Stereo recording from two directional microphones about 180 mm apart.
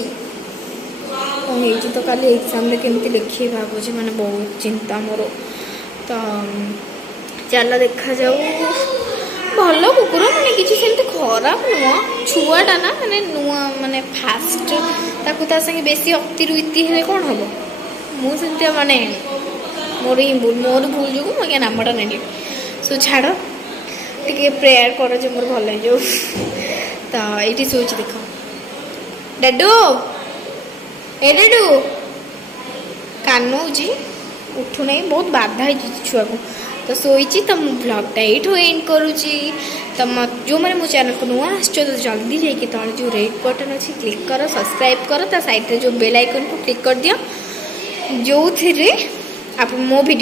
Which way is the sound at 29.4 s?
10° right (ahead or behind).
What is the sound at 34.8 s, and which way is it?
A woman's voice, 10° left (ahead or behind).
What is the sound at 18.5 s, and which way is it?
A woman's voice, 10° left (ahead or behind).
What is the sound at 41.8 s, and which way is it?
A woman's voice, 5° left (ahead or behind).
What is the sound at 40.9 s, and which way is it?
A woman's voice, 5° right (ahead or behind).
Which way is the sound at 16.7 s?
5° left (ahead or behind).